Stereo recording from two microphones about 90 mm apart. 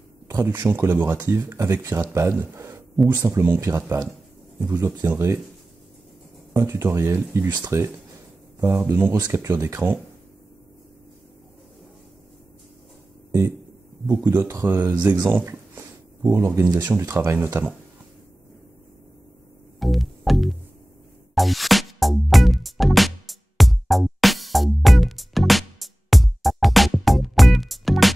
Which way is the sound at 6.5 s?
30° right (ahead or behind).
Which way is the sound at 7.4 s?
50° right (ahead or behind).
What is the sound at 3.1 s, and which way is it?
Speech, 25° right (ahead or behind).